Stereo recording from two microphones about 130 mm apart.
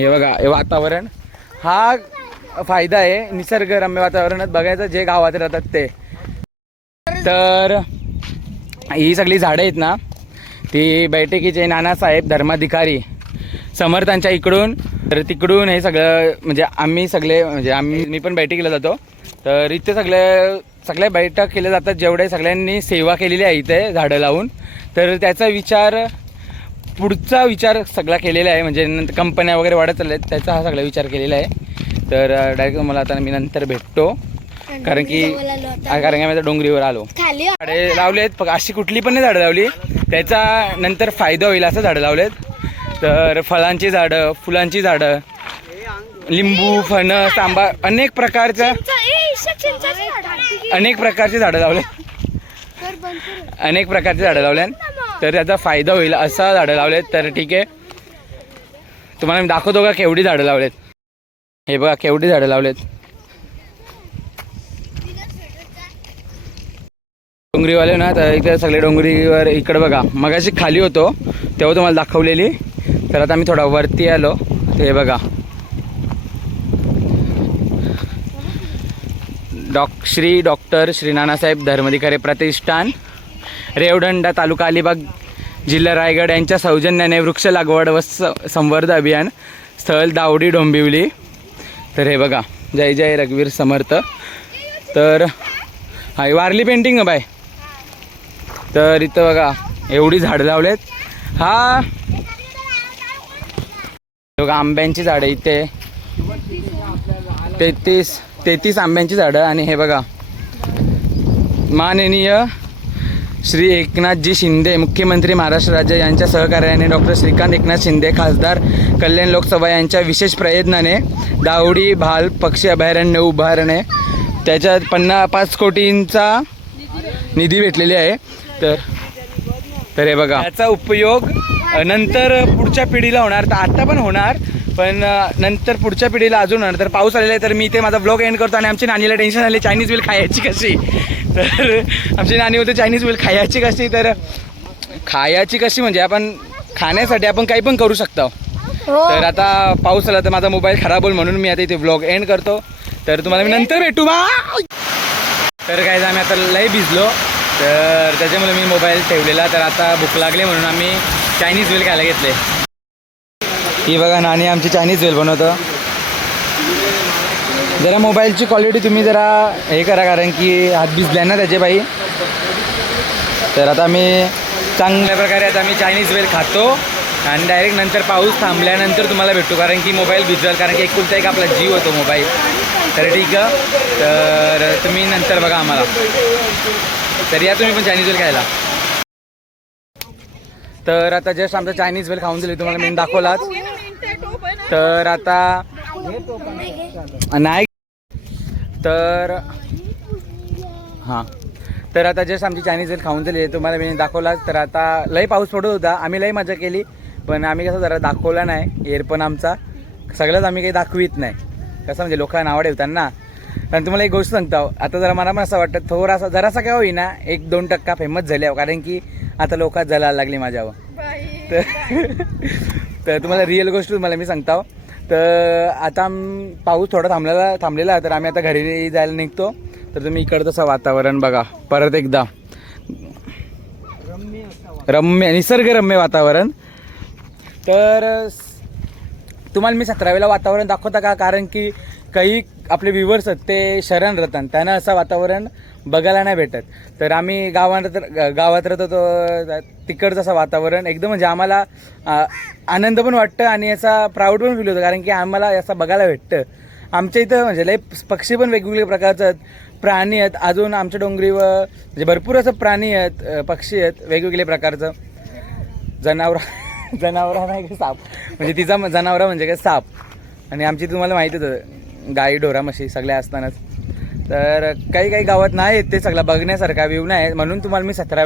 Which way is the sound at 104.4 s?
15° right (ahead or behind).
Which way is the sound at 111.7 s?
15° right (ahead or behind).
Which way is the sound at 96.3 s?
5° right (ahead or behind).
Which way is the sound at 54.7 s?
30° right (ahead or behind).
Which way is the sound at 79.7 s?
10° right (ahead or behind).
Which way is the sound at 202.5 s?
20° right (ahead or behind).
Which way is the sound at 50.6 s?
5° right (ahead or behind).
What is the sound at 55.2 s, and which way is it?
Speech, 10° right (ahead or behind).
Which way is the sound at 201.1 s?
30° left (ahead or behind).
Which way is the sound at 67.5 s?
Centre (ahead or behind).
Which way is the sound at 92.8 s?
15° left (ahead or behind).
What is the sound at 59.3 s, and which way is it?
Speech, 10° right (ahead or behind).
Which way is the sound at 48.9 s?
50° right (ahead or behind).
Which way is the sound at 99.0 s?
Centre (ahead or behind).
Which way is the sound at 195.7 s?
10° left (ahead or behind).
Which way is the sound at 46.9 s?
5° right (ahead or behind).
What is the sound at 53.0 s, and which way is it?
Speech, 5° right (ahead or behind).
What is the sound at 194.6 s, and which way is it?
Speech, 25° right (ahead or behind).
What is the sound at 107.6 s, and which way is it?
Speech, 25° right (ahead or behind).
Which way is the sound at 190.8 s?
5° right (ahead or behind).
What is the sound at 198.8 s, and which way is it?
Speech, 5° right (ahead or behind).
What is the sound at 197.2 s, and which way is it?
Speech, 90° right.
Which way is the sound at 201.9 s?
5° right (ahead or behind).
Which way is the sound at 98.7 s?
15° right (ahead or behind).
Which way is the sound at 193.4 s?
90° right.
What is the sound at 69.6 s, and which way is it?
Speech, 15° right (ahead or behind).